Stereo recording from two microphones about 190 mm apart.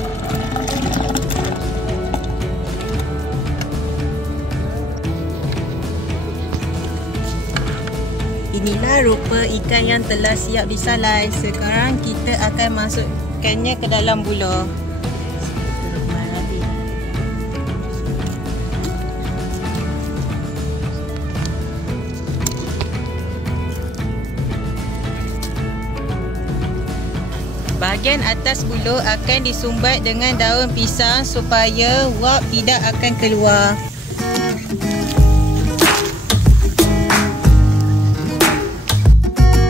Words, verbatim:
Inilah rupa ikan yang telah siap disalai. Sekarang kita akan masukkannya ke dalam bula. Bahagian atas buluh akan disumbat dengan daun pisang supaya wap tidak akan keluar.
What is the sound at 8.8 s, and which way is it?
Speech, 65° left (ahead or behind).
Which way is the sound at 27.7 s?
15° left (ahead or behind).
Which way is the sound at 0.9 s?
25° left (ahead or behind).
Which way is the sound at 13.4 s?
45° left (ahead or behind).